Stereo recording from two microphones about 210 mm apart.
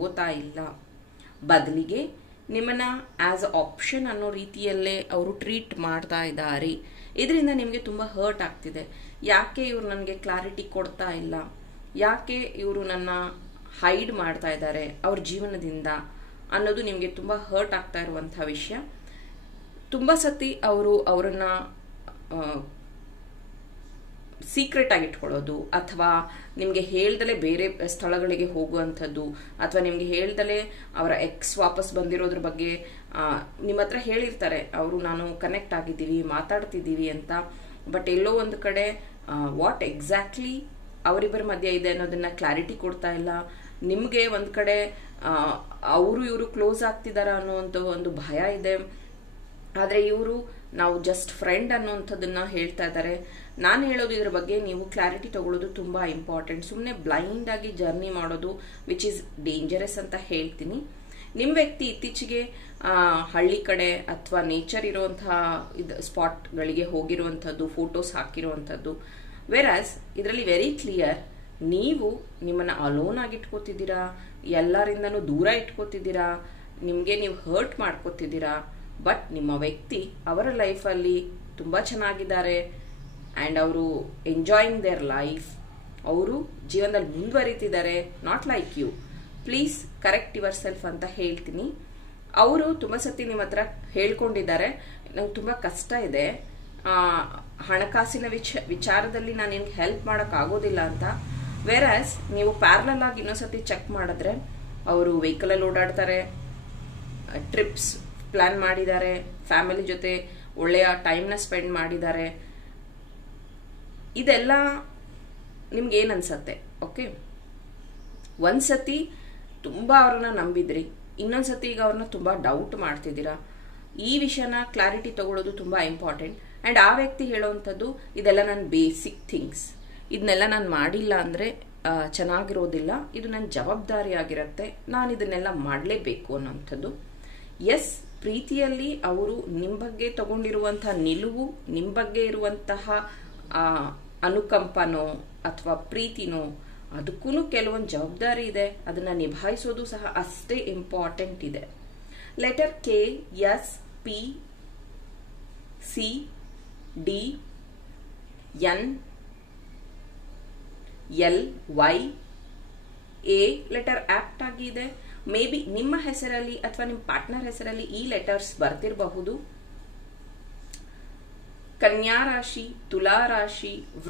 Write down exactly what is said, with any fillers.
ಹೋಗ್ತಾ ಇಲ್ಲ. ಬದಲಿಗೆ ನಿಮ್ಮನ್ನ ಆಸ್ ಆಪ್ಷನ್ ಅನ್ನೋ ರೀತಿಯಲ್ಲೇ ಅವರು ಟ್ರೀಟ್ ಮಾಡ್ತಾ ಇದ್ದಾರೆ. ಇದರಿಂದ ನಿಮಗೆ ತುಂಬ ಹರ್ಟ್ ಆಗ್ತಿದೆ. ಯಾಕೆ ಇವರು ನನಗೆ ಕ್ಲಾರಿಟಿ ಕೊಡ್ತಾ ಇಲ್ಲ, ಯಾಕೆ ಇವರು ನನ್ನ ಹೈಡ್ ಮಾಡ್ತಾ ಇದ್ದಾರೆ ಅವ್ರ ಜೀವನದಿಂದ ಅನ್ನೋದು ನಿಮಗೆ ತುಂಬ ಹರ್ಟ್ ಆಗ್ತಾ ಇರುವಂಥ ವಿಷಯ. ತುಂಬ ಸತಿ ಅವರು ಅವರನ್ನ ಸೀಕ್ರೆಟ್ ಆಗಿ ಇಟ್ಕೊಳ್ಳೋದು, ಅಥವಾ ನಿಮಗೆ ಹೇಳ್ದಲೇ ಬೇರೆ ಸ್ಥಳಗಳಿಗೆ ಹೋಗುವಂಥದ್ದು, ಅಥವಾ ನಿಮಗೆ ಹೇಳ್ದಲೇ ಅವರ ಎಕ್ಸ್ ವಾಪಸ್ ಬಂದಿರೋದ್ರ ಬಗ್ಗೆ ನಿಮ್ಮ ಹತ್ರ ಹೇಳಿರ್ತಾರೆ. ಅವರು ನಾನು ಕನೆಕ್ಟ್ ಆಗಿದ್ದೀವಿ, ಮಾತಾಡ್ತಿದ್ದೀವಿ ಅಂತ. ಬಟ್ ಎಲ್ಲೋ ಒಂದು ಕಡೆ ವಾಟ್ ಎಕ್ಸಾಕ್ಟ್ಲಿ ಅವರಿಬ್ಬರ ಮಧ್ಯೆ ಇದೆ ಅನ್ನೋದನ್ನ ಕ್ಲಾರಿಟಿ ಕೊಡ್ತಾ ಇಲ್ಲ. ನಿಮಗೆ ಒಂದು ಕಡೆ ಅವರು ಇವರು ಕ್ಲೋಸ್ ಆಗ್ತಿದಾರ ಅನ್ನೋಂಥ ಒಂದು ಭಯ ಇದೆ. ಆದರೆ ಇವರು ನಾವು ಜಸ್ಟ್ ಫ್ರೆಂಡ್ ಅನ್ನೋಂಥದ್ದನ್ನ ಹೇಳ್ತಾ ಇದ್ದಾರೆ. ನಾನು ಹೇಳೋದು ಇದ್ರ ಬಗ್ಗೆ ನೀವು ಕ್ಲಾರಿಟಿ ತಗೊಳ್ಳೋದು ತುಂಬ ಇಂಪಾರ್ಟೆಂಟ್. ಸುಮ್ಮನೆ ಬ್ಲೈಂಡ್ ಆಗಿ ಜರ್ನಿ ಮಾಡೋದು ವಿಚ್ ಈಸ್ ಡೇಂಜರಸ್ ಅಂತ ಹೇಳ್ತೀನಿ. ನಿಮ್ಮ ವ್ಯಕ್ತಿ ಇತ್ತೀಚೆಗೆ ಹಳ್ಳಿ ಕಡೆ ಅಥವಾ ನೇಚರ್ ಇರುವಂತಹ ಇದು ಸ್ಪಾಟ್ಗಳಿಗೆ ಹೋಗಿರುವಂಥದ್ದು, ಫೋಟೋಸ್ ಹಾಕಿರುವಂಥದ್ದು. ವೆರಾಸ್ ಇದರಲ್ಲಿ ವೆರಿ ಕ್ಲಿಯರ್, ನೀವು ನಿಮ್ಮನ್ನು ಅಲೋನ್ ಆಗಿ ಇಟ್ಕೋತಿದ್ದೀರಾ, ಎಲ್ಲರಿಂದನೂ ದೂರ ಇಟ್ಕೋತಿದ್ದೀರಾ, ನಿಮಗೆ ನೀವು ಹರ್ಟ್ ಮಾಡ್ಕೋತಿದ್ದೀರಾ. ಬಟ್ ನಿಮ್ಮ ವ್ಯಕ್ತಿ ಅವರ ಲೈಫಲ್ಲಿ ತುಂಬ ಚೆನ್ನಾಗಿದ್ದಾರೆ ಆ್ಯಂಡ್ ಅವರು ಎಂಜಾಯಿಂಗ್ ದೇರ್ ಲೈಫ್, ಅವರು ಜೀವನದಲ್ಲಿ ಮುಂದುವರಿತಿದ್ದಾರೆ. Not like you. Please correct your self ಅಂತ ಹೇಳ್ತೀನಿ. ಅವರು ತುಂಬ ಸತಿ ನಿಮ್ಮ ಹತ್ರ ಹೇಳ್ಕೊಂಡಿದ್ದಾರೆ, ನಂಗೆ ತುಂಬ ಕಷ್ಟ ಇದೆ, ಹಣಕಾಸಿನ ವಿಚ ವಿಚಾರದಲ್ಲಿ ನಾನು ನಿಮ್ಗೆ ಹೆಲ್ಪ್ ಮಾಡೋಕ್ಕಾಗೋದಿಲ್ಲ ಅಂತ. ವೆರಾಸ್ ನೀವು ಪ್ಯಾರಲಲ್ ಆಗಿ ಇನ್ನೊಂದ್ಸತಿ ಚೆಕ್ ಮಾಡಿದ್ರೆ ಅವರು ವೆಹಿಕಲಲ್ಲಿ ಓಡಾಡ್ತಾರೆ, ಟ್ರಿಪ್ಸ್ ಪ್ಲಾನ್ ಮಾಡಿದ್ದಾರೆ, ಫ್ಯಾಮಿಲಿ ಜೊತೆ ಒಳ್ಳೆಯ ಟೈಮ್ನ ಸ್ಪೆಂಡ್ ಮಾಡಿದ್ದಾರೆ. ಇದೆಲ್ಲ ನಿಮ್ಗೆ ಏನು ಅನ್ಸತ್ತೆ? ಓಕೆ, ಒಂದ್ಸತಿ ತುಂಬ ಅವ್ರನ್ನ ನಂಬಿದ್ರಿ, ಇನ್ನೊಂದ್ಸತಿ ಈಗ ಅವ್ರನ್ನ ತುಂಬ ಡೌಟ್ ಮಾಡ್ತಿದ್ದೀರಾ. ಈ ವಿಷಯನ ಕ್ಲಾರಿಟಿ ತಗೊಳ್ಳೋದು ತುಂಬ ಇಂಪಾರ್ಟೆಂಟ್. ಆ್ಯಂಡ್ ಆ ವ್ಯಕ್ತಿ ಹೇಳೋವಂಥದ್ದು ಇದೆಲ್ಲ ನನ್ನ ಬೇಸಿಕ್ ಥಿಂಗ್ಸ್, ಇದನ್ನೆಲ್ಲ ನಾನು ಮಾಡಿಲ್ಲ ಅಂದರೆ ಚೆನ್ನಾಗಿರೋದಿಲ್ಲ, ಇದು ನನ್ನ ಜವಾಬ್ದಾರಿ ಆಗಿರುತ್ತೆ, ನಾನು ಇದನ್ನೆಲ್ಲ ಮಾಡಲೇಬೇಕು ಅನ್ನೋಂಥದ್ದು. ಎಸ್, ಪ್ರೀತಿಯಲ್ಲಿ ಅವರು ನಿಮ್ಮ ಬಗ್ಗೆ ತಗೊಂಡಿರುವಂತಹ ನಿಲುವು, ನಿಮ್ಮ ಬಗ್ಗೆ ಇರುವಂತಹ ಅನುಕಂಪನೋ ಅಥವಾ ಪ್ರೀತಿನೋ ಅದಕ್ಕೂ ಕೆಲವೊಂದು ಜವಾಬ್ದಾರಿ ಇದೆ, ಅದನ್ನ ನಿಭಾಯಿಸೋದು ಸಹ ಅಷ್ಟೇ ಇಂಪಾರ್ಟೆಂಟ್ ಇದೆ. Letter K, S, P, C, D, N, L, Y, A letter apt ಆಗಿದೆ. ಮೇ ಬಿ ನಿಮ್ಮ ಹೆಸರಲ್ಲಿ ಅಥವಾ ನಿಮ್ಮ ಪಾರ್ಟ್ನರ್ ಹೆಸರಲ್ಲಿ ಈ ಲೆಟರ್ಸ್ ಬರ್ತಿರಬಹುದು. ಕನ್ಯಾ ರಾಶಿ, ತುಲಾ ರಾಶಿ,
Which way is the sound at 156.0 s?
55° left (ahead or behind).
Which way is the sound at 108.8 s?
55° left (ahead or behind).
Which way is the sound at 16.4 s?
60° left (ahead or behind).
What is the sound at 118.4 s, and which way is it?
A woman's voice, 60° left (ahead or behind).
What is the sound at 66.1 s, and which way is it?
Speech, 60° left (ahead or behind).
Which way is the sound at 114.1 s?
55° left (ahead or behind).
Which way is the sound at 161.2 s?
60° left (ahead or behind).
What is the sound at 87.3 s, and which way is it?
A woman's voice, 60° left (ahead or behind).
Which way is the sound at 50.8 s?
60° left (ahead or behind).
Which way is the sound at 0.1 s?
60° left (ahead or behind).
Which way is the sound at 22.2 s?
60° left (ahead or behind).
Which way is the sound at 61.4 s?
60° left (ahead or behind).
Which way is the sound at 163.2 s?
55° left (ahead or behind).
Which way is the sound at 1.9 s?
60° left (ahead or behind).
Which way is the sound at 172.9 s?
60° left (ahead or behind).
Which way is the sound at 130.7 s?
50° left (ahead or behind).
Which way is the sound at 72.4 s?
60° left (ahead or behind).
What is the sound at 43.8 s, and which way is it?
Speech, 60° left (ahead or behind).